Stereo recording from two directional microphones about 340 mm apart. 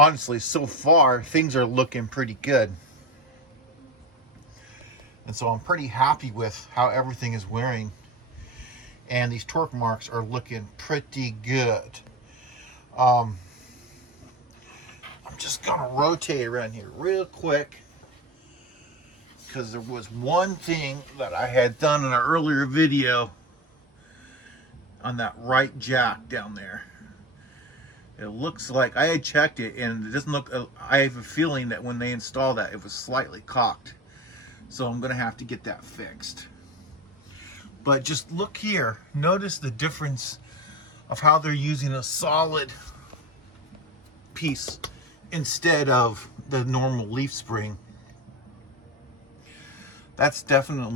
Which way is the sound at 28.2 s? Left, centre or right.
Centre.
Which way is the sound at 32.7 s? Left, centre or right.
Centre.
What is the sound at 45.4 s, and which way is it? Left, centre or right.
Speech, centre.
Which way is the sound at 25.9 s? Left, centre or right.
Left.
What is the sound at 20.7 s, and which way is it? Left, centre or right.
Speech, centre.